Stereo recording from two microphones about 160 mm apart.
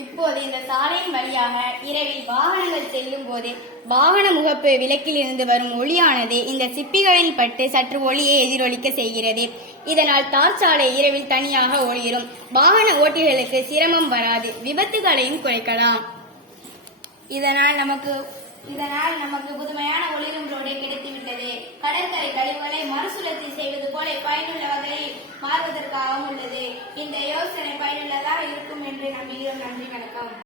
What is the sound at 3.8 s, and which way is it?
A woman's voice, 65° right (ahead or behind).